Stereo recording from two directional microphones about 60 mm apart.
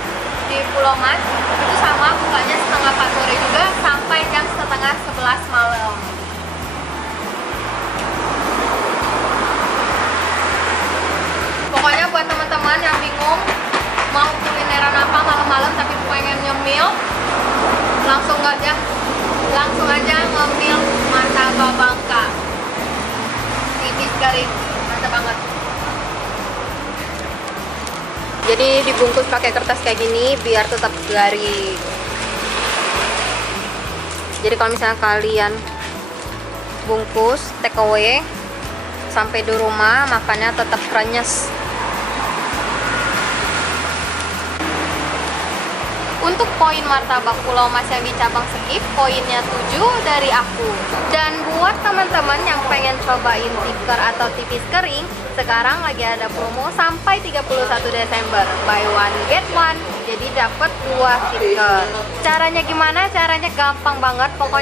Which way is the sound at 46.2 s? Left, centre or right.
Centre.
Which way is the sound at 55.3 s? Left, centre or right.
Left.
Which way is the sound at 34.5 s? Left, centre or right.
Centre.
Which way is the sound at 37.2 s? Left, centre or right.
Centre.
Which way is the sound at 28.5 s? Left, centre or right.
Centre.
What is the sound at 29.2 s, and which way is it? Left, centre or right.
Speech, centre.